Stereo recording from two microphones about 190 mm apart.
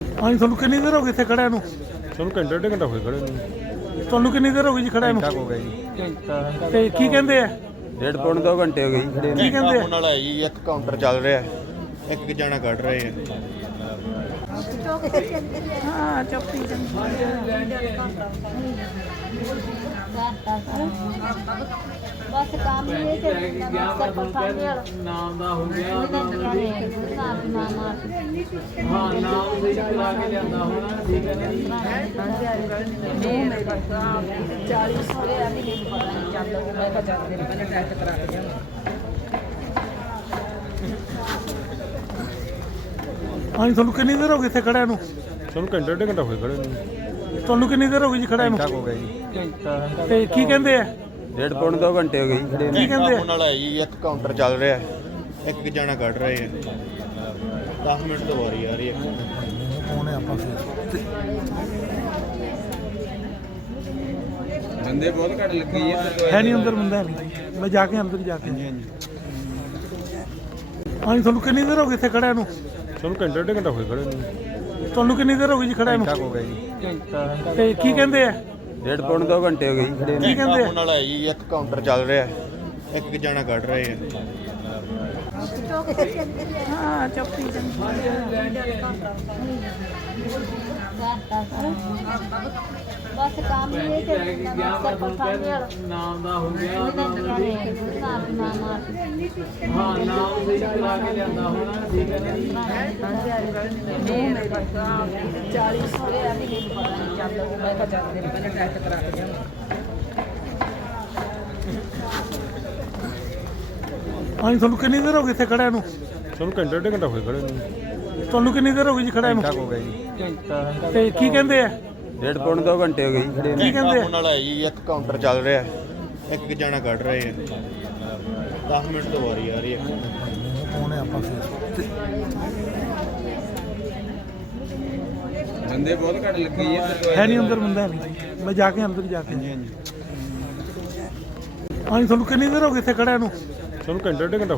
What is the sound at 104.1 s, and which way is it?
Speech, centre (ahead or behind).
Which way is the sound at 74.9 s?
10° left (ahead or behind).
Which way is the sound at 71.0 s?
15° left (ahead or behind).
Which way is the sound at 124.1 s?
30° right (ahead or behind).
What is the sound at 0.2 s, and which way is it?
Speech, 15° left (ahead or behind).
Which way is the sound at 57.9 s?
45° left (ahead or behind).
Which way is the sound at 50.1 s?
10° left (ahead or behind).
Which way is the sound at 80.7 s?
30° right (ahead or behind).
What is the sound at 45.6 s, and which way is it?
Speech, 5° right (ahead or behind).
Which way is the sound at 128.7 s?
45° left (ahead or behind).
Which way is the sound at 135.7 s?
60° right (ahead or behind).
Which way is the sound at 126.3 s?
40° left (ahead or behind).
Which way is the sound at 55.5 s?
40° left (ahead or behind).